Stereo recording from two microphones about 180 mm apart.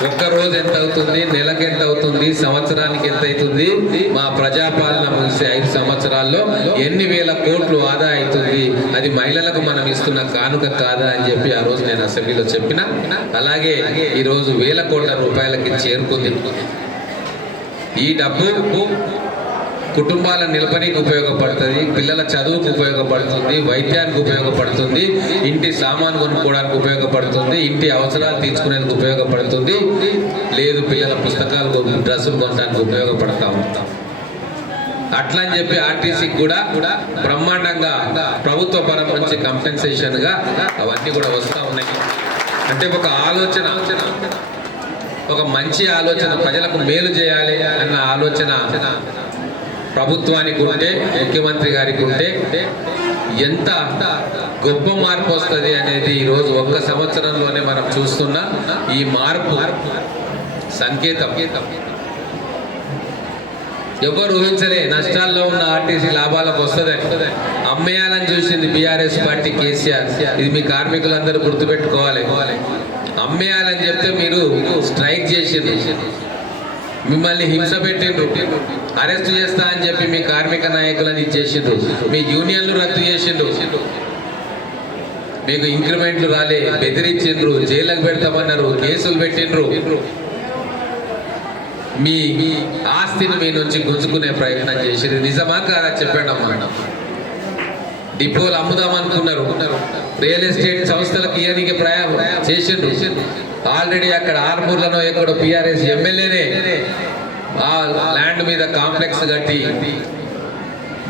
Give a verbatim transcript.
ఒక్క రోజు ఎంత అవుతుంది, నెలకు ఎంత అవుతుంది, సంవత్సరానికి ఎంత అవుతుంది, మా ప్రజాపాలన ముగిసే ఐదు సంవత్సరాల్లో ఎన్ని వేల కోట్లు ఆదా అవుతుంది, అది మహిళలకు మనం ఇస్తున్న కానుక కాదా అని చెప్పి ఆ రోజు నేను అసెంబ్లీలో చెప్పిన. అలాగే ఈరోజు వేల కోట్ల రూపాయలకి చేరుకుంది. ఈ డబ్బు కుటుంబాలను నిలపడానికి ఉపయోగపడుతుంది, పిల్లల చదువుకు ఉపయోగపడుతుంది, వైద్యానికి ఉపయోగపడుతుంది, ఇంటి సామాను కొనుక్కోవడానికి ఉపయోగపడుతుంది, ఇంటి అవసరాలు తీర్చుకునేందుకు ఉపయోగపడుతుంది, లేదు పిల్లల పుస్తకాలు డ్రెస్సులు కొనడానికి ఉపయోగపడతా ఉంటాం. అట్లా అని చెప్పి ఆర్టీసీకి కూడా బ్రహ్మాండంగా ప్రభుత్వ పరం నుంచి కంపెన్సేషన్ గా అవన్నీ కూడా వస్తూ ఉన్నాయి. అంటే ఒక ఆలోచన, ఒక మంచి ఆలోచన, ప్రజలకు మేలు చేయాలి అన్న ఆలోచన ప్రభుత్వానికి ఉంటే, ముఖ్యమంత్రి గారికి ఉంటే ఎంత గొప్ప మార్పు వస్తుంది అనేది ఈరోజు ఒక్క సంవత్సరంలోనే మనం చూస్తున్న ఈ మార్పు సంకేతం. ఎవరు ఊహించలే నష్టాల్లో ఉన్న ఆర్టీసీ లాభాలకు వస్తుందని. అమ్మేయాలని చూసింది బీఆర్ఎస్ పార్టీ, కేసీఆర్. ఇది మీ కార్మికులందరూ గుర్తుపెట్టుకోవాలి. అమ్మేయాలని చెప్తే మీరు స్ట్రైక్ చేసింది, మిమ్మల్ని హింస పెట్టిండ్రు, అరెస్ట్ చేస్తా అని చెప్పి మీ కార్మిక నాయకులను ఇచ్చేసిండ్రు, మీ యూనియన్లు రద్దు చేసిండ్రు, మీకు ఇంక్రిమెంట్లు రాలే, బెదిరించిండ్రు, జైలుకు పెడతామన్నారు, కేసులు పెట్టిండ్రు, మీ ఆస్తిని మీ నుంచి గుంజుకునే ప్రయత్నం చేసిండ్రు. నిజమా కాదా చెప్పండి అమ్మా. డిపోలు అమ్ముదామనుకున్నారు, రియల్ ఎస్టేట్ సంస్థలకు ఇయనికి ప్రయాణం చేసిండ్రు. ఆల్రెడీ అక్కడ ఆర్మూర్లను ఎక్కడో పిఆర్ఎస్ ఎమ్మెల్యేనే ఆ ల్యాండ్ మీద కాంప్లెక్స్ కట్టి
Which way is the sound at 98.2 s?
65° right (ahead or behind).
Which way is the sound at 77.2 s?
65° right (ahead or behind).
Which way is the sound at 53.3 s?
65° right (ahead or behind).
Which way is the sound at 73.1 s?
65° right (ahead or behind).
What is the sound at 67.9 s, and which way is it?
A man's voice, 65° right (ahead or behind).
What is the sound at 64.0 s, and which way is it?
A man's voice, 65° right (ahead or behind).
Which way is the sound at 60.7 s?
65° right (ahead or behind).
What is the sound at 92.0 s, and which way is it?
A man's voice, 65° right (ahead or behind).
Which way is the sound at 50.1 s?
65° right (ahead or behind).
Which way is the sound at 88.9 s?
65° right (ahead or behind).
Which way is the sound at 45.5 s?
65° right (ahead or behind).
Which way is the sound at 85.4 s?
65° right (ahead or behind).